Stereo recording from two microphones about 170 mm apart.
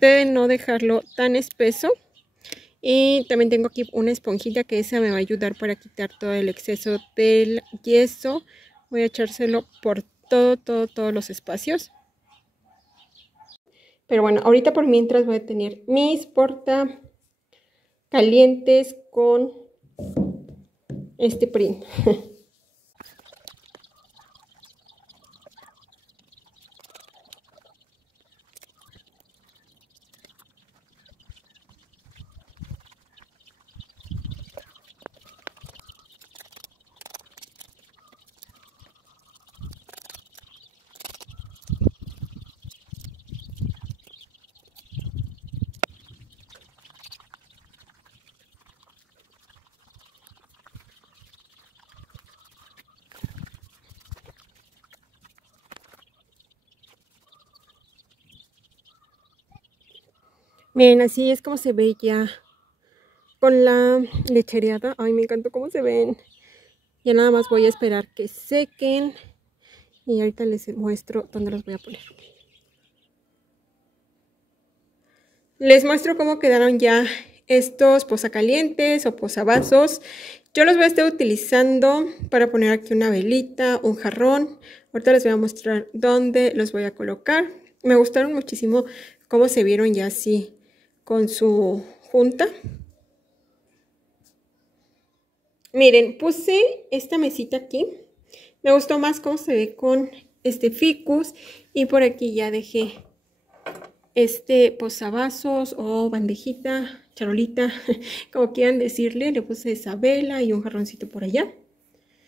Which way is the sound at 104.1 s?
Centre (ahead or behind).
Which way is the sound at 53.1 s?
30° right (ahead or behind).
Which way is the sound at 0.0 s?
Centre (ahead or behind).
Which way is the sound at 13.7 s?
5° right (ahead or behind).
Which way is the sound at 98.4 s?
Centre (ahead or behind).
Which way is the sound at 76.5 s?
5° right (ahead or behind).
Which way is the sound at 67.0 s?
30° right (ahead or behind).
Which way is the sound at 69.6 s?
20° right (ahead or behind).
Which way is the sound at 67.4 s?
30° right (ahead or behind).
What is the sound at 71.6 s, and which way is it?
Speech, 30° right (ahead or behind).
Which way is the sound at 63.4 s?
20° right (ahead or behind).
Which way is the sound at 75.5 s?
5° right (ahead or behind).